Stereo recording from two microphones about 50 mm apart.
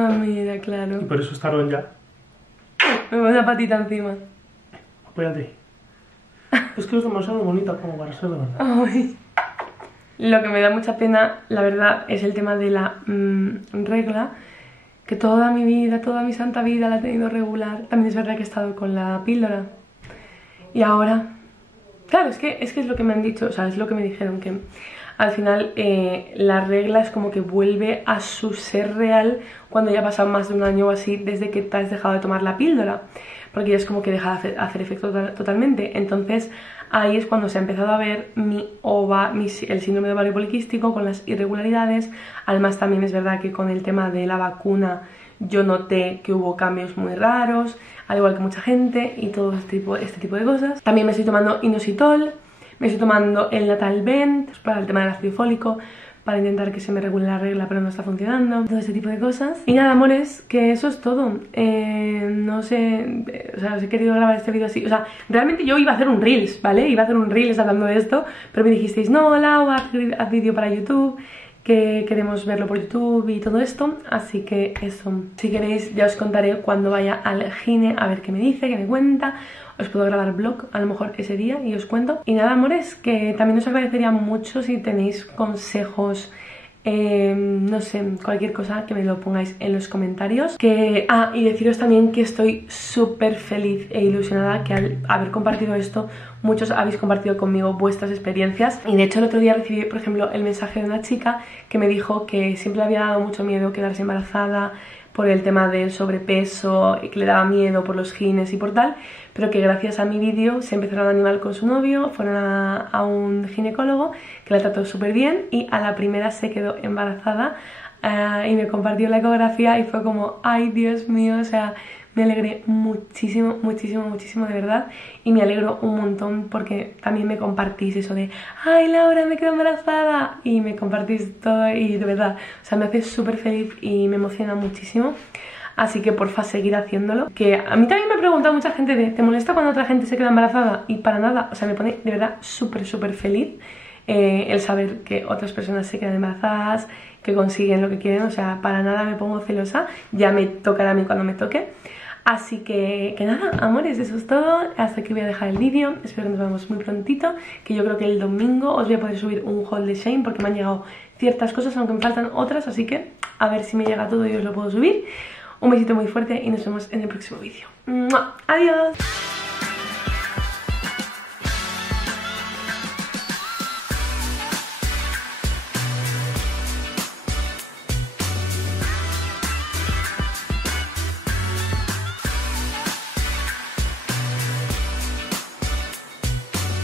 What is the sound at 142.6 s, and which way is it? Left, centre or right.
Speech, centre.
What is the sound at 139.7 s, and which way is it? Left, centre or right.
Speech, centre.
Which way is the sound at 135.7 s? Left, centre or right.
Centre.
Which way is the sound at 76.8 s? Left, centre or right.
Centre.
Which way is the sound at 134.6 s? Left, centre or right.
Left.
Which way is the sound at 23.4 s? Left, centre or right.
Centre.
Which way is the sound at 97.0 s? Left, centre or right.
Centre.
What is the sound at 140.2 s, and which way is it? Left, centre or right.
A woman's voice, centre.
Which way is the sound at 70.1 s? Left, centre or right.
Centre.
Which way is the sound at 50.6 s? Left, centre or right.
Centre.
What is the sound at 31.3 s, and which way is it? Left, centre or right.
Speech, centre.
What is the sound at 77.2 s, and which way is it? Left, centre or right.
Speech, centre.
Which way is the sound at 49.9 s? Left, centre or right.
Left.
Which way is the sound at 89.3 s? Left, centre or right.
Centre.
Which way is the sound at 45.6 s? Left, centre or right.
Left.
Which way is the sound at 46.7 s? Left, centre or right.
Centre.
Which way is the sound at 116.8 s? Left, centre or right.
Centre.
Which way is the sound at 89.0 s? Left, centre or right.
Centre.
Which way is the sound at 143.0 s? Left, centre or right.
Centre.